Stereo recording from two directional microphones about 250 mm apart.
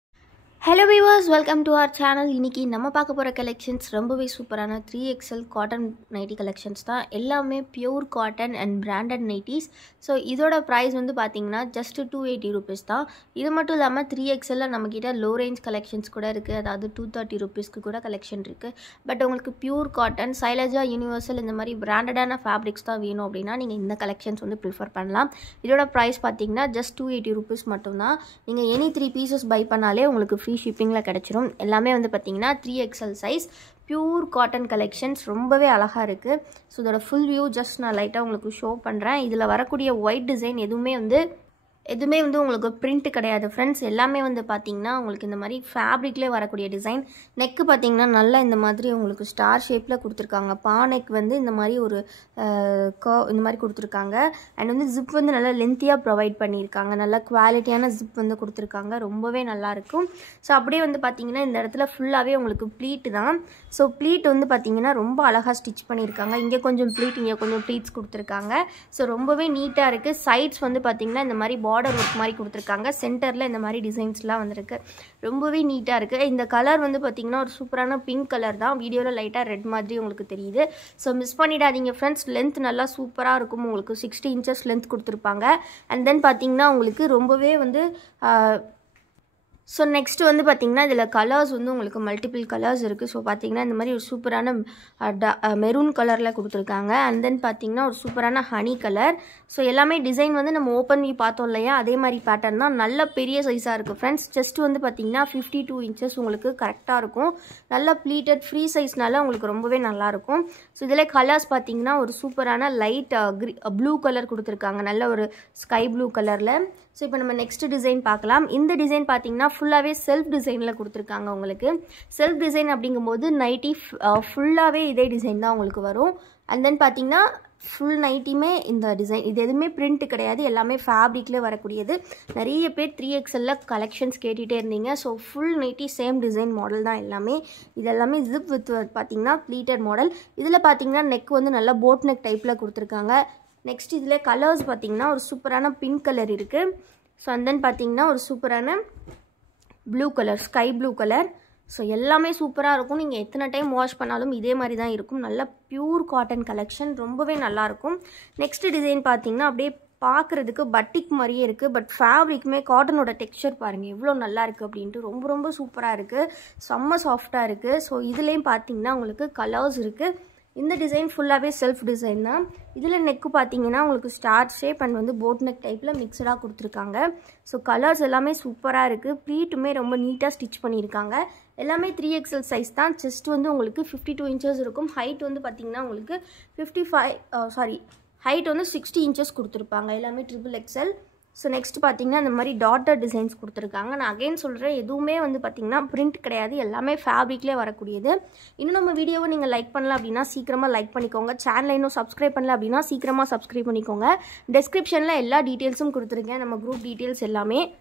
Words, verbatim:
Hello viewers, welcome to our channel. இன்னைக்கு நம்ம பார்க்க போற collections ரொம்பவே சூப்பரான three X L cotton nighty collections தான். எல்லாமே pure cotton and branded nighties. So இதோட price வந்து பாத்தீங்கன்னா just two eighty rupees தான். இது மட்டும் இல்லாம three X L ல நம்மகிட்ட low range collections கூட இருக்கு. அதாவது two thirty rupees க்கு கூட collection இருக்கு. பட் உங்களுக்கு pure cotton, Shailaja, Universal இந்த மாதிரி brandedana fabrics தான் வேணும் அப்படினா நீங்க இந்த collections வந்து prefer பண்ணலாம். இதோட price பாத்தீங்கன்னா just two eighty rupees மட்டும் தான். நீங்க any three pieces buy பண்ணாலே உங்களுக்கு free shipping la kedachrum ellame vandu pathina three X L size pure cotton collections ரொம்பவே அழகா இருக்கு சோ இதோட full view just நான் லைட்டா உங்களுக்கு ஷோ பண்றேன் இதுல வரக்கூடிய white design எதுமே வந்து எதுமே வந்து உங்களுக்கு print கிடையாது फ्रेंड्स எல்லாமே வந்து பாத்தீங்கன்னா உங்களுக்கு இந்த மாதிரி ஃபேப்ரிக்ல வரக்கூடிய டிசைன் neck பாத்தீங்கன்னா நல்லா இந்த மாதிரி உங்களுக்கு ஸ்டார் ஷேப்ல கொடுத்திருக்காங்க பா neck வந்து இந்த மாதிரி ஒரு இந்த மாதிரி கொடுத்திருக்காங்க and வந்து zip வந்து நல்லா லெந்தியா ப்ரொவைட் பண்ணிருக்காங்க நல்ல குவாலிட்டியான zip வந்து கொடுத்திருக்காங்க ரொம்பவே நல்லா இருக்கும் சோ அப்படியே வந்து பாத்தீங்கன்னா இந்த இடத்துல ஃபுல்லாவே உங்களுக்கு pleat தான் சோ pleat வந்து பாத்தீங்கன்னா ரொம்ப அழகா ஸ்டிட்ச் பண்ணிருக்காங்க இங்க கொஞ்சம் pleat இங்க கொஞ்சம் pleats கொடுத்திருக்காங்க சோ ரொம்பவே நீட்டா இருக்கு சைட்ஸ் வந்து பாத்தீங்கன்னா இந்த மாதிரி border work மாதிரி கொடுத்திருக்காங்க சென்டர்ல இந்த மாதிரி டிசைன்ஸ்லாம் வந்திருக்கு ரொம்பவே நீட்டா இருக்கு இந்த கலர் வந்து பாத்தீங்கன்னா ஒரு சூப்பரான பிங்க் கலர் தான் வீடியோல லைட்டா ரெட் மாதிரி உங்களுக்கு தெரியுது சோ மிஸ் பண்ணிடாதீங்க फ्रेंड्स லெந்த் நல்லா சூப்பரா இருக்கும் உங்களுக்கு sixty inches லெந்த் கொடுத்திருப்பாங்க and then பாத்தீங்கன்னா உங்களுக்கு ரொம்பவே வந்து So next வந்து பாத்தீங்கன்னா இதுல கலர்ஸ் வந்து உங்களுக்கு மல்டிபிள் கலர்ஸ் இருக்கு சோ பாத்தீங்கன்னா இந்த மாதிரி ஒரு சூப்பரான மெரூன் கலர்ல கொடுத்திருக்காங்க and then பாத்தீங்கன்னா ஒரு சூப்பரான ஹனி கலர் சோ எல்லாமே டிசைன் வந்து நம்ம ஓபன் பண்ணி பார்த்தோம் இல்லையா அதே மாதிரி பேட்டர்ன் தான் நல்ல பெரிய சைஸா இருக்கு फ्रेंड्स செஸ்ட் வந்து பாத்தீங்கன்னா fifty-two inches உங்களுக்கு கரெக்ட்டா இருக்கும் நல்ல pleated free sizeனால உங்களுக்கு ரொம்பவே நல்லா இருக்கும் சோ இதல கலர்ஸ் பாத்தீங்கன்னா ஒரு சூப்பரான லைட் ப்ளூ கலர் கொடுத்திருக்காங்க நல்ல ஒரு ஸ்கை ப்ளூ கலர்ல சோ இப்போ நம்ம நெக்ஸ்ட் டிசைன் பார்க்கலாம் இந்த டிசைன் பாத்தீங்கன்னா ஃபுல்லாவே செல்ஃப் டிசைன்ல கொடுத்திருக்காங்க உங்களுக்கு செல்ஃப் டிசைன் அப்படிங்கும்போது நைட்டி ஃபுல்லாவே இதே டிசைன் தான் உங்களுக்கு வரும் and then பாத்தீங்கன்னா full நைட்டிமே இந்த டிசைன் இது எதுமே print கிடையாது எல்லாமே ஃபேப்ரிக்ல வரக்கூடியது நிறைய பேர் three X L ல கலெக்ஷன்ஸ் கேட்டிட்டே இருந்தீங்க so full nightie same design model தான் எல்லாமே இதெல்லாம் zip with பாத்தீங்கன்னா pleated மாடல் இதுல பாத்தீங்கன்னா neck வந்து நல்ல boat neck டைப்ல கொடுத்திருக்காங்க நெக்ஸ்ட் இதுல கலர்ஸ் பாத்தீங்கன்னா ஒரு சூப்பரான பிங்க் கலர் இருக்கு சோ and then பாத்தீங்கன்னா ஒரு சூப்பரான blue colour sky blue colour so எல்லாமே சூப்பரா இருக்கும் நீங்க எத்தனை டைம் வாஷ் பண்ணாலும் இதே மாதிரி தான் இருக்கும் நல்ல பியூர் காட்டன் கலெக்ஷன் ரொம்பவே நல்லா இருக்கும் நெக்ஸ்ட் டிசைன் பாத்தீங்கன்னா அப்படியே பார்க்கிறதுக்கு பட்டிக் மாதிரியே இருக்கு பட் ஃபேப்ரிக்மே காட்டனோட டெக்ஸ்சர் பாருங்க எவ்வளவு நல்லா இருக்கு அப்படினு ரொம்ப ரொம்ப சூப்பரா இருக்கு செம்ம சாஃப்ட்டா இருக்கு சோ இதுலயும் பாத்தீங்கன்னா உங்களுக்கு கலர்ஸ் இருக்கு இந்த டிசைன் ஃபுல்லாவே செல்ஃப் டிசைன் தான் இதுல neck பாத்தீங்கன்னா உங்களுக்கு ஸ்டார் ஷேப் and வந்து boat neck டைப்ல மிக்ஸ்டா கொடுத்திருக்காங்க சோ கலர்ஸ் எல்லாமே சூப்பரா இருக்கு ப்ளீட்டுமே ரொம்ப நீட்டா ஸ்டிட்ச் பண்ணிருக்காங்க எல்லாமே three X L சைஸ் தான் செஸ்ட் வந்து உங்களுக்கு fifty-two inches இருக்கும் ஹைட் வந்து பாத்தீங்கன்னா உங்களுக்கு fifty-five சாரி ஹைட் வந்து sixty inches கொடுத்திருப்பாங்க எல்லாமே triple X L So next பாத்தீங்கன்னா இந்த மாதிரி டாட்டர் டிசைன்ஸ் கொடுத்திருக்காங்க நான் அகைன் சொல்றேன் எதுவுமே வந்து பாத்தீங்கன்னா print கிடையாது எல்லாமே ஃபேப்ரிக்லயே வரக்கூடியது இன்னும் நம்ம வீடியோவை நீங்க லைக் பண்ணல அப்படினா சீக்கிரமா லைக் பண்ணிக்கோங்க சேனலை இன்னும் Subscribe பண்ணல அப்படினா சீக்கிரமா Subscribe பண்ணிக்கோங்க descriptionல எல்லா டீடைல்ஸும் கொடுத்திருக்கேன் நம்ம group details எல்லாமே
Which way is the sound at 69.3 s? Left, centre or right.
Centre.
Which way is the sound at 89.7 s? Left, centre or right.
Centre.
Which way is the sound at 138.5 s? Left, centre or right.
Centre.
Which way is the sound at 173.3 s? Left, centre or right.
Centre.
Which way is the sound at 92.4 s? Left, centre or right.
Centre.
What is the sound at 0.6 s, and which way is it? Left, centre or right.
Speech, centre.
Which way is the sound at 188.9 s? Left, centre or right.
Centre.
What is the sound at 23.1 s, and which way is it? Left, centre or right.
Speech, centre.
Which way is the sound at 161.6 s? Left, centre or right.
Centre.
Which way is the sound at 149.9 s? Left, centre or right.
Centre.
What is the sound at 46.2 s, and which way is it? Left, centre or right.
A woman's voice, centre.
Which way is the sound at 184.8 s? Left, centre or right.
Centre.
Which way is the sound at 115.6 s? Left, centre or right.
Centre.